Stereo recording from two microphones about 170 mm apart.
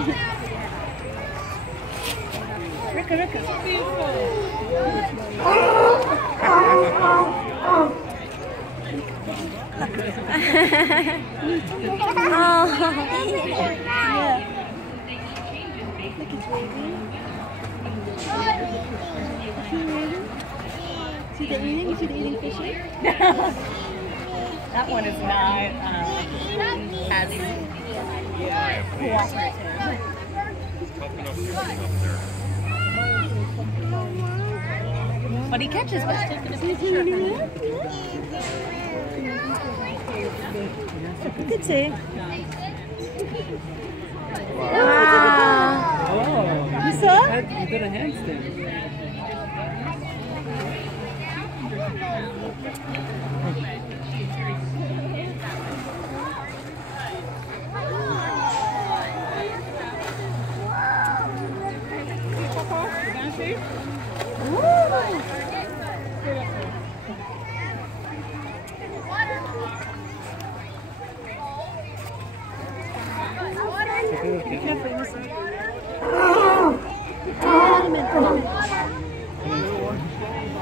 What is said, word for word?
Ricka, Ricka. So beautiful. Oh. Yeah. Look at baby. See the eating? You see the eating fishy? That one is not um, as cooperative. But he catches back. Look at it. Wow. Oh. You saw? You did a handstand. Be careful,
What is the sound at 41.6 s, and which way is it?
Speech, 30° right (ahead or behind).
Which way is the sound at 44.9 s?
15° left (ahead or behind).